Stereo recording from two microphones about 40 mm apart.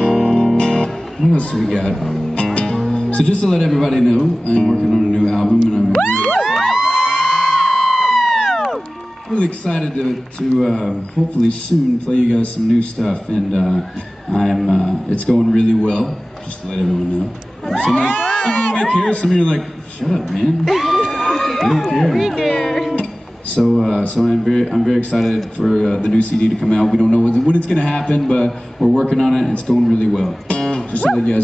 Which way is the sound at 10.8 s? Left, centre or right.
Right.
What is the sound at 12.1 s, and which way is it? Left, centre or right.
A man's voice, left.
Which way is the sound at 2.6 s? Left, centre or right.
Centre.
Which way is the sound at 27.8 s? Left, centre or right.
Centre.